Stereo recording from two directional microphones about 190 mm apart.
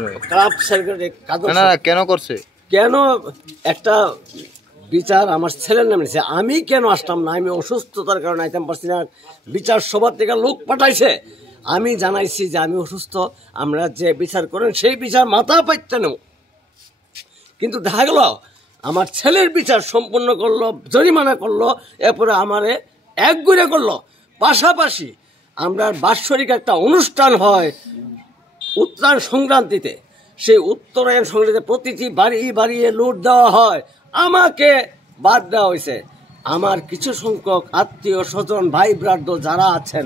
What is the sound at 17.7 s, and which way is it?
A man's voice, 30° right (ahead or behind).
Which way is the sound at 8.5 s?
30° right (ahead or behind).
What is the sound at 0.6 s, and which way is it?
Speech, 25° right (ahead or behind).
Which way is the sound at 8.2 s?
15° right (ahead or behind).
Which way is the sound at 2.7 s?
30° right (ahead or behind).